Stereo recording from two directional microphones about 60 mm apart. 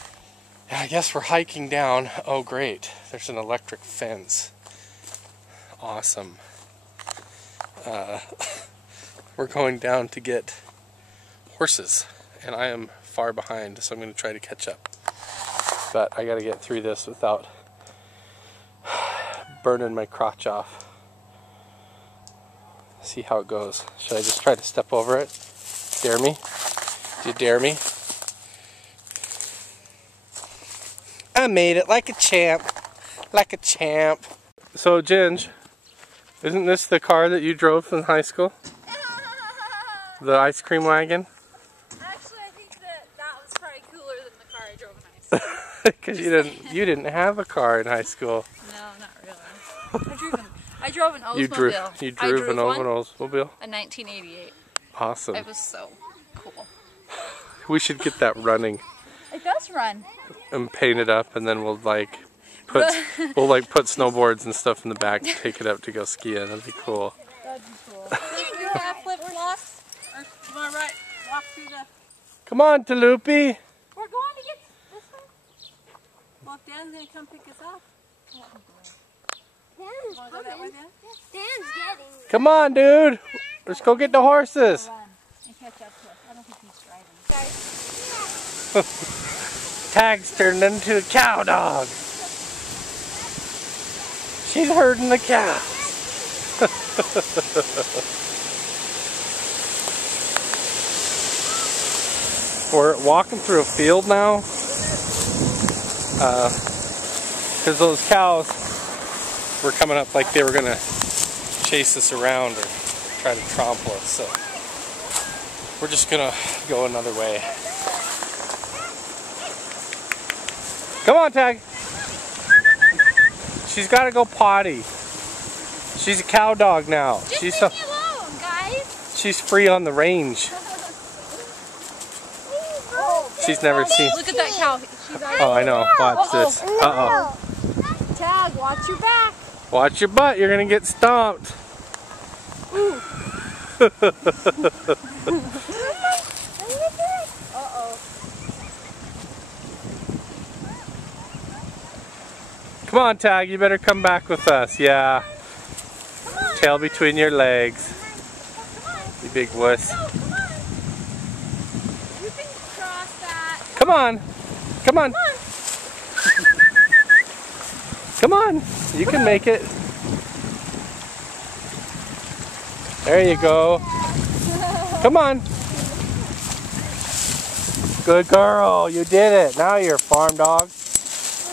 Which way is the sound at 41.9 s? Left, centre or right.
Right.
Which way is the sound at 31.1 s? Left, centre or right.
Centre.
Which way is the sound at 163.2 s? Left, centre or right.
Centre.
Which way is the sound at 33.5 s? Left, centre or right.
Centre.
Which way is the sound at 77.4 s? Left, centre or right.
Left.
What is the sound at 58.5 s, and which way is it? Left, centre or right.
Speech, centre.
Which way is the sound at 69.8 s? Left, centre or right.
Right.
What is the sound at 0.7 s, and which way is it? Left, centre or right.
Speech, centre.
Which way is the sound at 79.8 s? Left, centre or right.
Left.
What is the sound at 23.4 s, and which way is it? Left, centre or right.
Speech, centre.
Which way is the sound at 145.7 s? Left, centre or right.
Right.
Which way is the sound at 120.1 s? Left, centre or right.
Centre.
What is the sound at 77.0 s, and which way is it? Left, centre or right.
Speech, left.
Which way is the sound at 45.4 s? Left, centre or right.
Centre.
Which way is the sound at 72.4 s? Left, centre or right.
Centre.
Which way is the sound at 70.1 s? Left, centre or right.
Centre.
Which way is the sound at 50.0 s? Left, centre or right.
Right.